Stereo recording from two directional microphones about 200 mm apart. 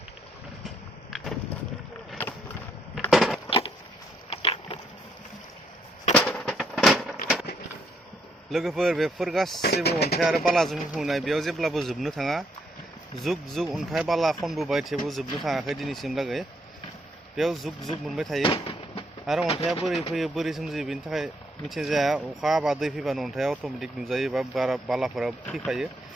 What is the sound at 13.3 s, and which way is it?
Speech, centre (ahead or behind).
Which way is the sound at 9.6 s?
55° left (ahead or behind).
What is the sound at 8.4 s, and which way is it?
Speech, centre (ahead or behind).